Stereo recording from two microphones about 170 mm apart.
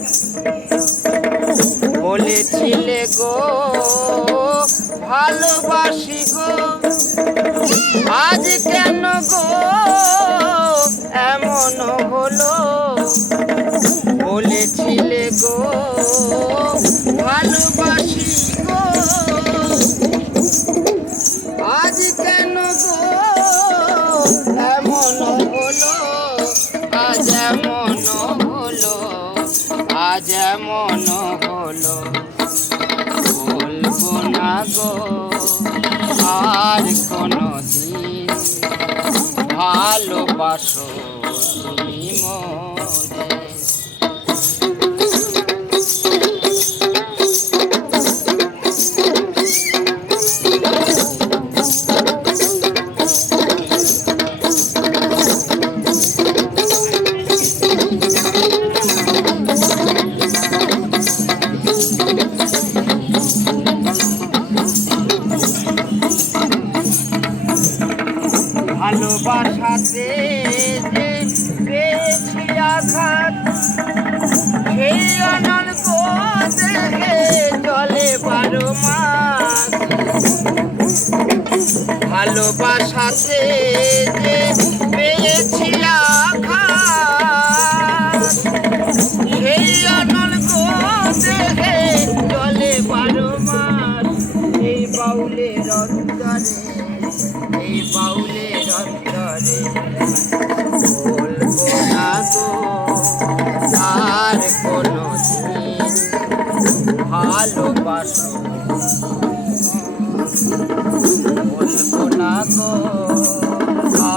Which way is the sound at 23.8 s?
25° left (ahead or behind).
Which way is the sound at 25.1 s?
35° left (ahead or behind).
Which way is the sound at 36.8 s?
Centre (ahead or behind).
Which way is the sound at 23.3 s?
35° left (ahead or behind).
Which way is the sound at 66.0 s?
15° left (ahead or behind).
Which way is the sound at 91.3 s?
5° left (ahead or behind).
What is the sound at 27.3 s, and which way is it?
Music, centre (ahead or behind).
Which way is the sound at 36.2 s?
5° right (ahead or behind).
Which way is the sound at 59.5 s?
Centre (ahead or behind).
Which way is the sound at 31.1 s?
5° left (ahead or behind).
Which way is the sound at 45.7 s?
10° right (ahead or behind).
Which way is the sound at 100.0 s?
5° left (ahead or behind).